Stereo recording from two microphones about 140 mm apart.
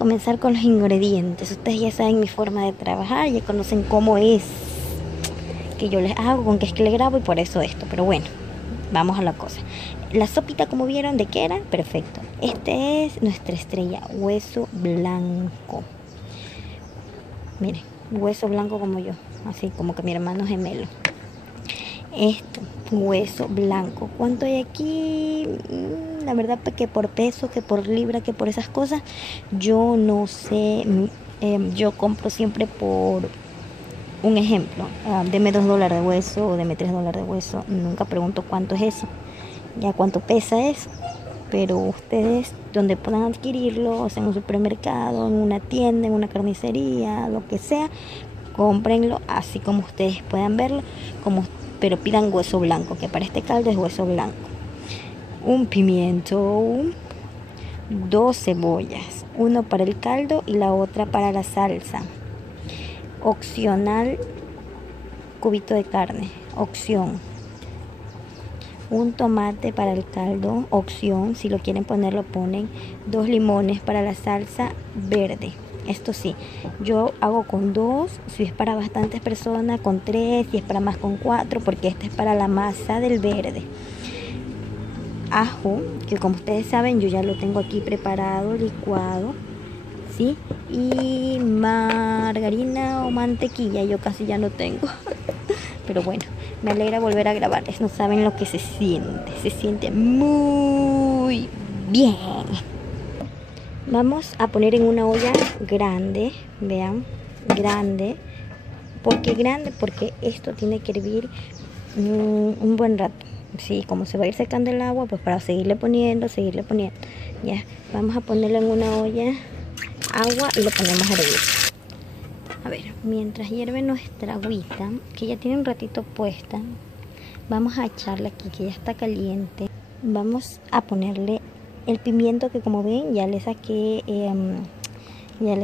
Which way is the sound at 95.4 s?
5° left (ahead or behind).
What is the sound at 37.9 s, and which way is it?
Speech, centre (ahead or behind).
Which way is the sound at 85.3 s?
10° left (ahead or behind).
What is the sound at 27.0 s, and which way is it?
Speech, 5° right (ahead or behind).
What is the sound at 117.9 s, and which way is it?
A woman's voice, 5° right (ahead or behind).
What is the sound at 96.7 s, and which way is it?
Speech, centre (ahead or behind).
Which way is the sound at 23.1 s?
10° left (ahead or behind).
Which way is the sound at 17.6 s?
10° left (ahead or behind).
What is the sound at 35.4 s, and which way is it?
A woman's voice, 15° right (ahead or behind).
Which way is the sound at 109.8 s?
15° right (ahead or behind).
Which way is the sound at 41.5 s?
20° right (ahead or behind).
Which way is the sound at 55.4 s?
Centre (ahead or behind).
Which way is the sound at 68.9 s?
5° left (ahead or behind).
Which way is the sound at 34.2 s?
5° right (ahead or behind).